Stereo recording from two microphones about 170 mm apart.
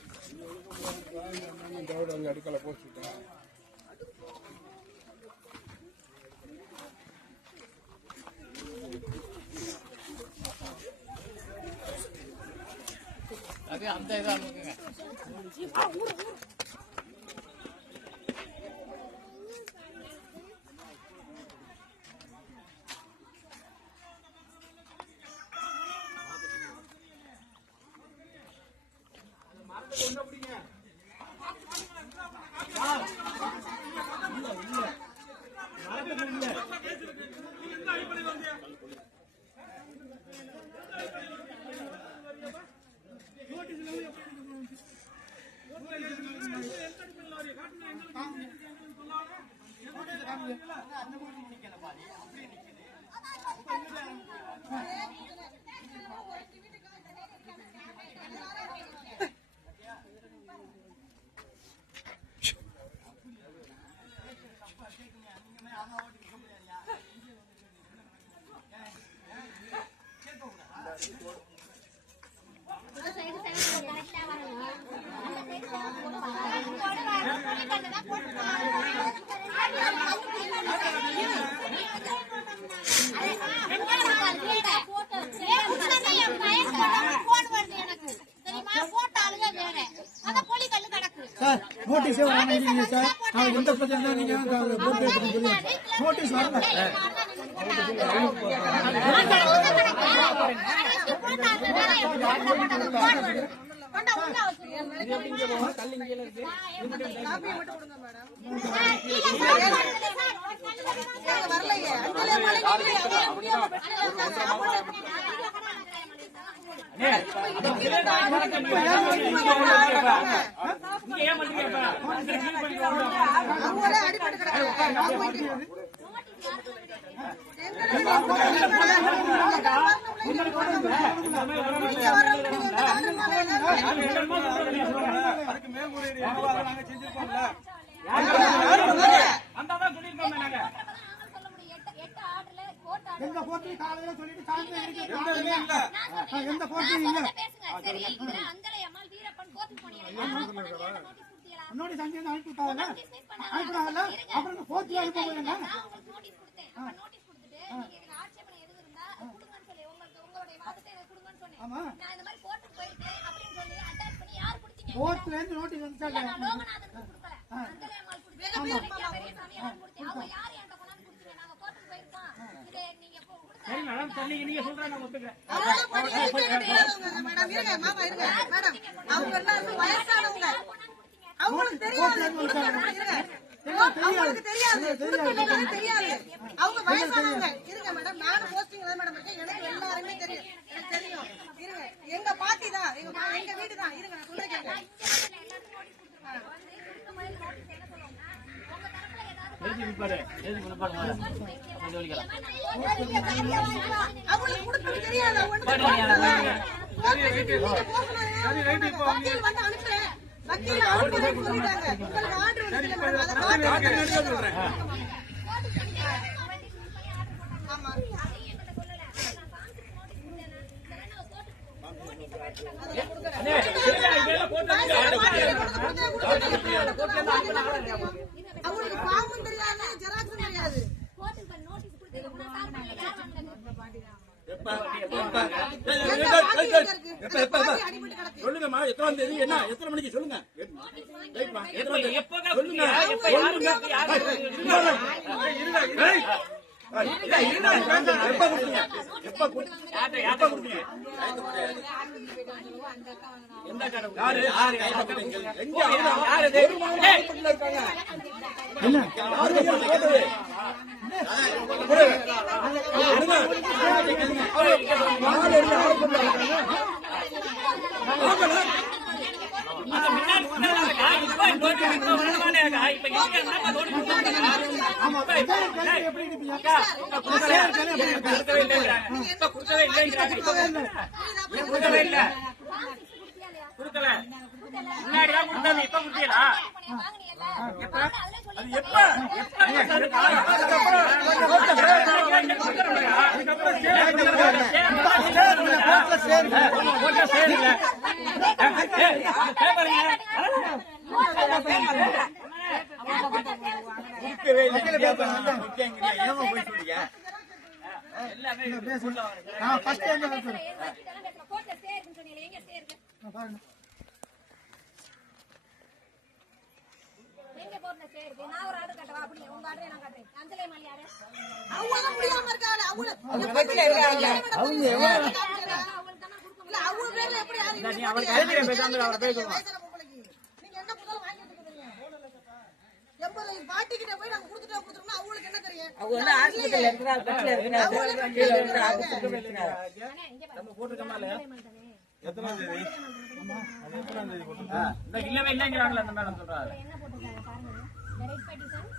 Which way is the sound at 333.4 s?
25° left (ahead or behind).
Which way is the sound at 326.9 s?
10° right (ahead or behind).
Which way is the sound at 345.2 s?
Centre (ahead or behind).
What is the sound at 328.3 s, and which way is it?
Speech, 10° left (ahead or behind).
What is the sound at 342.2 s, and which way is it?
A man's voice, 5° right (ahead or behind).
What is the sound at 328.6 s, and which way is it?
Speech, 10° right (ahead or behind).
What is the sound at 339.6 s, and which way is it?
A man's voice, 15° right (ahead or behind).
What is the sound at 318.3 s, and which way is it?
A woman's voice, 10° right (ahead or behind).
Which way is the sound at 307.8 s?
15° right (ahead or behind).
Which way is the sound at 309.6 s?
Centre (ahead or behind).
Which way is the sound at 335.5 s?
10° right (ahead or behind).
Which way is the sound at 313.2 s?
25° left (ahead or behind).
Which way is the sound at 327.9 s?
10° right (ahead or behind).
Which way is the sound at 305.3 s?
15° right (ahead or behind).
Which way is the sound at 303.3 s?
10° right (ahead or behind).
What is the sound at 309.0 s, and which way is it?
A man's voice, 10° left (ahead or behind).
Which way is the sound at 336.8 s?
Centre (ahead or behind).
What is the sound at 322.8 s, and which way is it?
A woman's voice, 15° right (ahead or behind).